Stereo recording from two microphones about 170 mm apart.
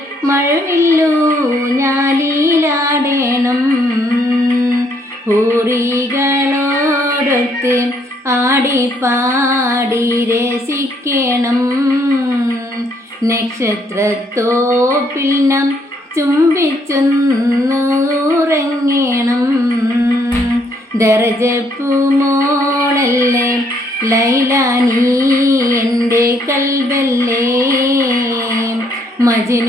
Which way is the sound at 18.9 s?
15° right (ahead or behind).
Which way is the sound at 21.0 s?
15° right (ahead or behind).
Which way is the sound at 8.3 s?
15° right (ahead or behind).